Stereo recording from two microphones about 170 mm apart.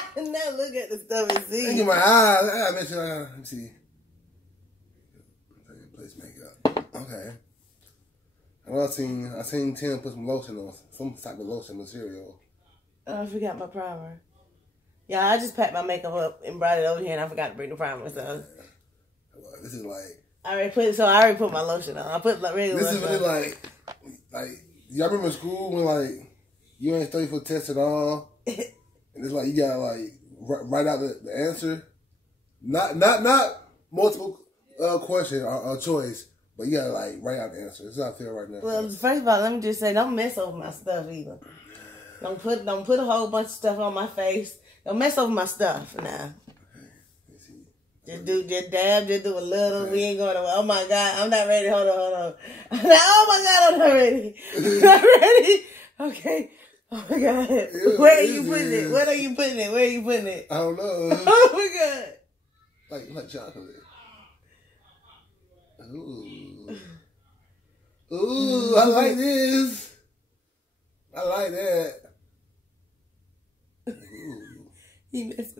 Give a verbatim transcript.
And now look at the stuff and see. Look at my eyes. I gotta make sure. Let me see. Place makeup. Okay. I know I seen, I seen Tim put some lotion on, some type of lotion material. Oh, I forgot my primer. Yeah, I just packed my makeup up and brought it over here, and I forgot to bring the primer. So well, this is like. I already put. So I already put my lotion on. I put like regular. This is really on. like, like y'all remember school when like you ain't study for tests at all. And it's like you gotta like write out the, the answer, not not not multiple uh, question or, or choice, but you gotta like write out the answer. It's not fair right now. Well, first of all, let me just say, don't mess over my stuff either. Don't put don't put a whole bunch of stuff on my face. Don't mess over my stuff now. Okay. Just do just dab, just do a little. Okay. We ain't going to. Oh my God, I'm not ready. Hold on, hold on. Oh my God, I'm not ready. I'm not ready. Okay. Oh my God. Yeah, where are you putting is. it? Where are you putting it? Where are you putting it? I don't know. Oh my God. Like, like chocolate. Ooh. Ooh, I like this. I like that. Ooh. He messed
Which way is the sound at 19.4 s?
15° left (ahead or behind).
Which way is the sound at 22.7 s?
10° left (ahead or behind).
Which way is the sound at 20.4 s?
10° right (ahead or behind).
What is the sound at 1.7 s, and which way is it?
Speech, 10° left (ahead or behind).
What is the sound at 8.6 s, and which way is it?
Speech, 10° left (ahead or behind).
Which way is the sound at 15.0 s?
15° right (ahead or behind).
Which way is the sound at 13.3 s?
15° right (ahead or behind).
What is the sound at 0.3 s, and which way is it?
Speech, 10° right (ahead or behind).